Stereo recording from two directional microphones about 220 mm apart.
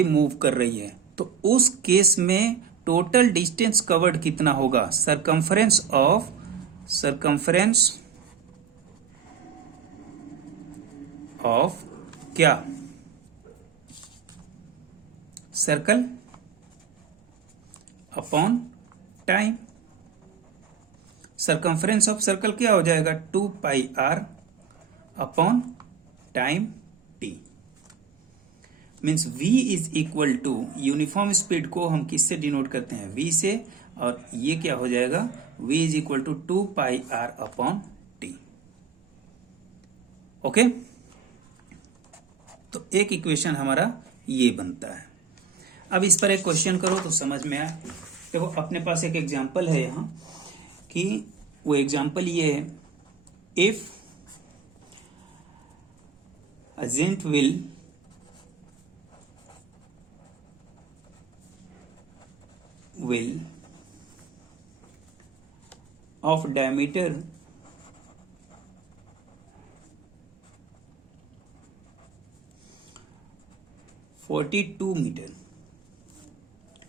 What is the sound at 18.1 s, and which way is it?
Speech, 45° right (ahead or behind).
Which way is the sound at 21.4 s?
45° right (ahead or behind).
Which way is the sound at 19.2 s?
45° right (ahead or behind).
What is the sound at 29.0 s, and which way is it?
Speech, 40° right (ahead or behind).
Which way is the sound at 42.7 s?
50° right (ahead or behind).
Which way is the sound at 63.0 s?
25° right (ahead or behind).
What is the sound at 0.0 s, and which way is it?
Speech, 45° right (ahead or behind).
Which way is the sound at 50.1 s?
20° right (ahead or behind).